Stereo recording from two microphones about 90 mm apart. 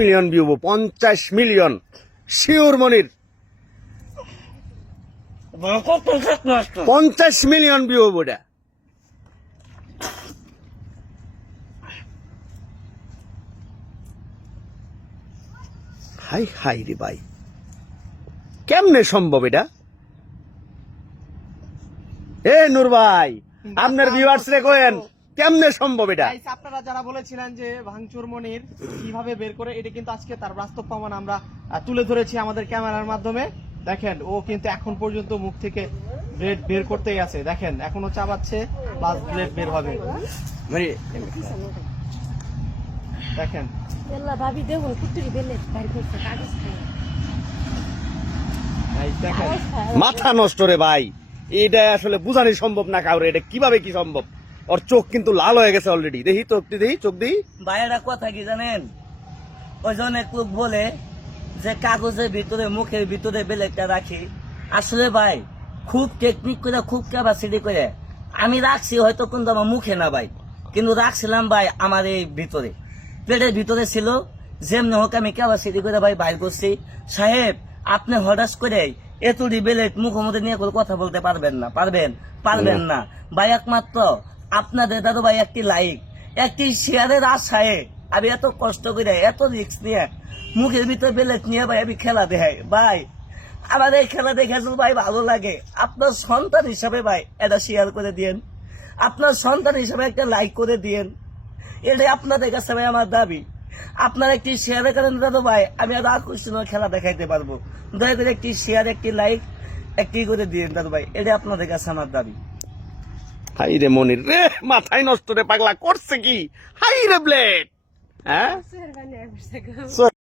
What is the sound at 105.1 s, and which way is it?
Speech, 30° right (ahead or behind).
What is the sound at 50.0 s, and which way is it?
A man's voice, 35° right (ahead or behind).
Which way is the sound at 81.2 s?
20° right (ahead or behind).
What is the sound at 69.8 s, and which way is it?
Speech, 30° right (ahead or behind).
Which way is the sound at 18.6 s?
25° right (ahead or behind).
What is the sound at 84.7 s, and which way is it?
A man's voice, 30° right (ahead or behind).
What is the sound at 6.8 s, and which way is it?
Speech, 35° right (ahead or behind).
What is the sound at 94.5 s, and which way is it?
A man's voice, 25° right (ahead or behind).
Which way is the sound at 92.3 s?
20° right (ahead or behind).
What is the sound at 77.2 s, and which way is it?
A man's voice, 25° right (ahead or behind).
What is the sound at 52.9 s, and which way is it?
A man's voice, 25° right (ahead or behind).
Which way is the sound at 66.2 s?
25° right (ahead or behind).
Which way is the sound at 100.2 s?
30° right (ahead or behind).